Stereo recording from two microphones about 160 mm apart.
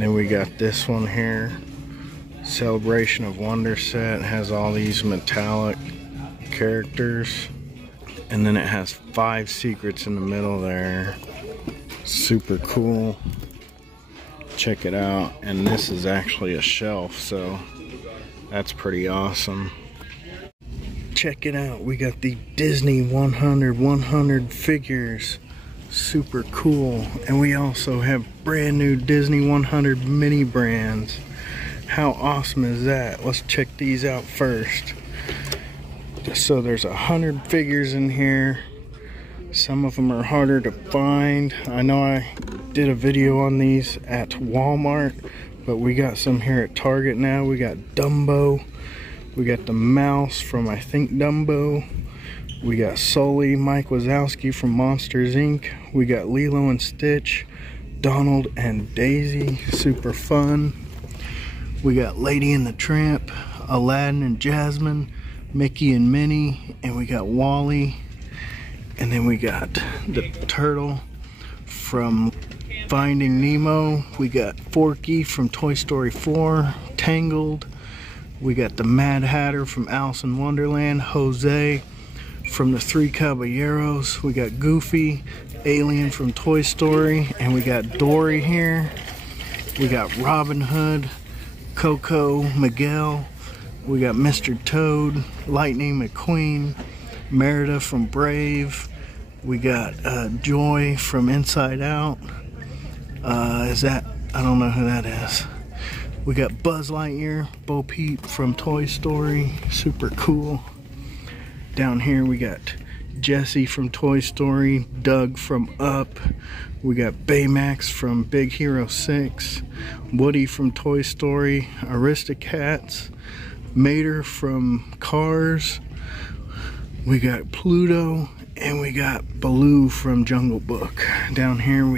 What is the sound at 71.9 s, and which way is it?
Speech, 10° right (ahead or behind).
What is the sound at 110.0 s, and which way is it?
Speech, 40° left (ahead or behind).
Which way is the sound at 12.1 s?
25° left (ahead or behind).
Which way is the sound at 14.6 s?
35° left (ahead or behind).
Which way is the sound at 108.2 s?
25° left (ahead or behind).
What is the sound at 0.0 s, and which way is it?
Speech, 10° left (ahead or behind).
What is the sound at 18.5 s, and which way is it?
Speech, centre (ahead or behind).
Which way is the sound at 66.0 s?
Centre (ahead or behind).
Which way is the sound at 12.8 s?
50° left (ahead or behind).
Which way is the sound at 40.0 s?
5° right (ahead or behind).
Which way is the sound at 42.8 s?
5° left (ahead or behind).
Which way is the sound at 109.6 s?
45° left (ahead or behind).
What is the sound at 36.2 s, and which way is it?
Speech, 20° left (ahead or behind).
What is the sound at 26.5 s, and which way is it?
Speech, centre (ahead or behind).